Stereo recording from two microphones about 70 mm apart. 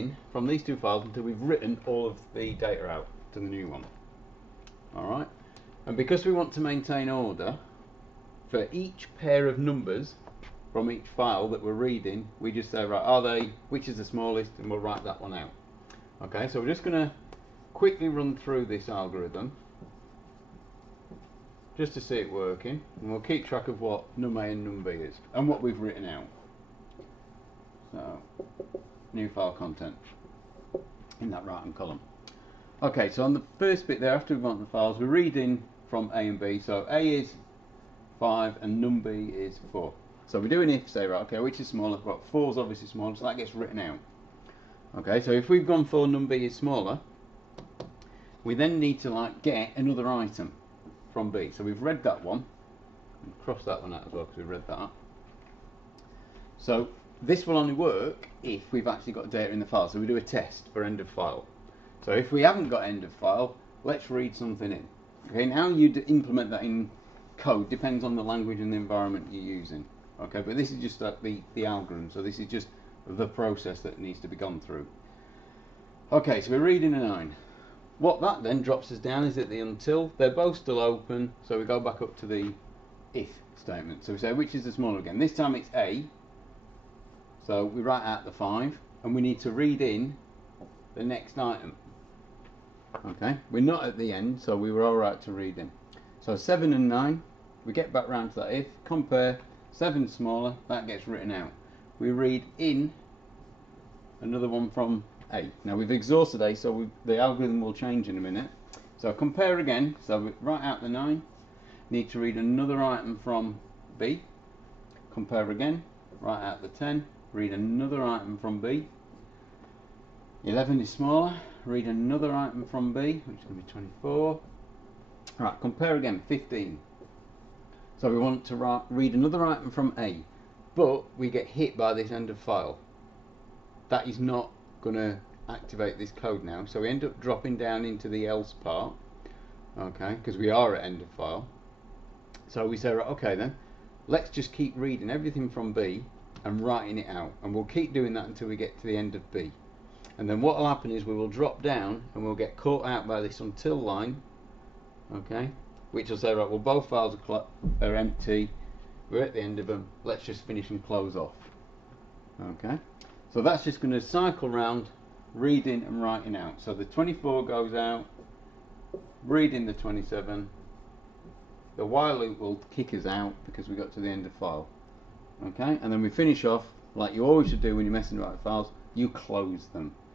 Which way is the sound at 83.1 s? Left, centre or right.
Left.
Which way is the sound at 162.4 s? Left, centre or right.
Left.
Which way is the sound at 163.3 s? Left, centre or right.
Left.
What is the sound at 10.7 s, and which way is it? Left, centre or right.
Speech, left.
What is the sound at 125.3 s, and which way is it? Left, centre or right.
Speech, left.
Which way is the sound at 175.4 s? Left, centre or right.
Left.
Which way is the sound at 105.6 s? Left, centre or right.
Left.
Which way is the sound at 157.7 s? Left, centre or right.
Left.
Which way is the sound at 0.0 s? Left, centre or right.
Centre.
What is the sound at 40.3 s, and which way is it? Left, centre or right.
Speech, left.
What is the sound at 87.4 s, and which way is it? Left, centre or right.
Speech, left.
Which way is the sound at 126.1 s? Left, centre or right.
Left.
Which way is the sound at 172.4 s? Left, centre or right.
Left.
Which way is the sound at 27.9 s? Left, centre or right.
Left.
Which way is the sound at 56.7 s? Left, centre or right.
Left.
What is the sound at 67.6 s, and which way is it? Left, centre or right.
Speech, left.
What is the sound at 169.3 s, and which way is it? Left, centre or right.
Speech, left.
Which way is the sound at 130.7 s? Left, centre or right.
Centre.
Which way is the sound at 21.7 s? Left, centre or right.
Left.